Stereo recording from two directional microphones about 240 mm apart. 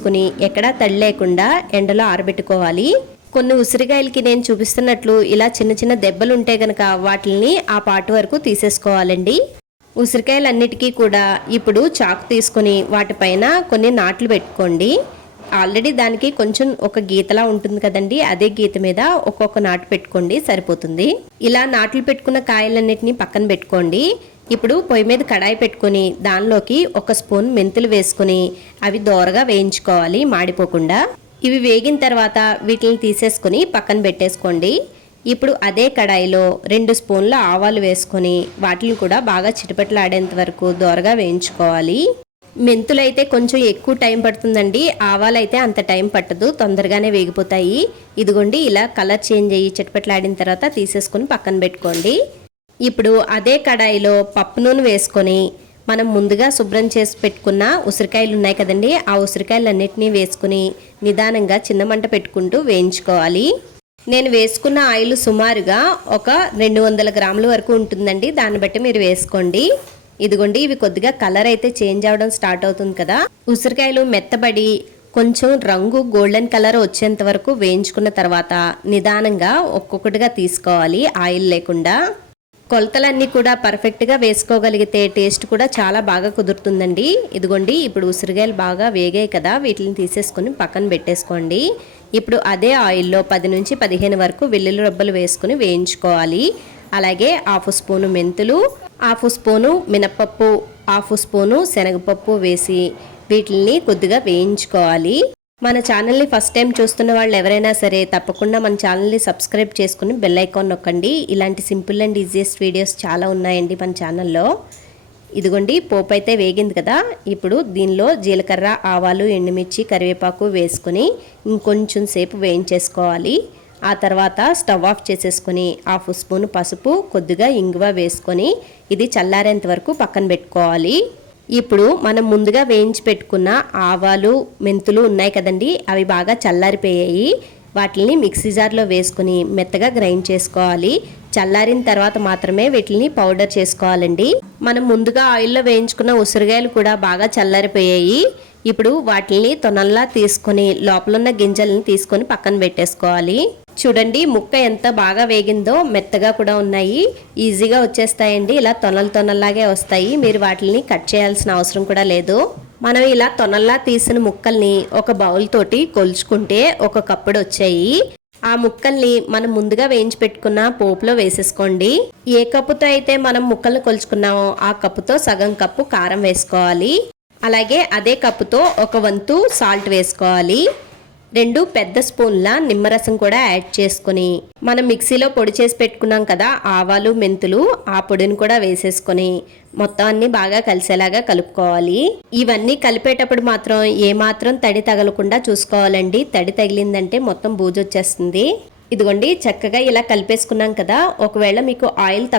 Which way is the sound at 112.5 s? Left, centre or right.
Left.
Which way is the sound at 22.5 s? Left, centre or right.
Left.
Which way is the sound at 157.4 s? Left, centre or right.
Left.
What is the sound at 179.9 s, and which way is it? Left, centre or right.
A woman's voice, left.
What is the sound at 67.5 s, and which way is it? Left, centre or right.
A woman's voice, left.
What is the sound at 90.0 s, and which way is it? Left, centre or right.
Speech, left.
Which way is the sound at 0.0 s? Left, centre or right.
Left.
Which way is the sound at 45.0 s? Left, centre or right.
Left.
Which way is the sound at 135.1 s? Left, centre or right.
Left.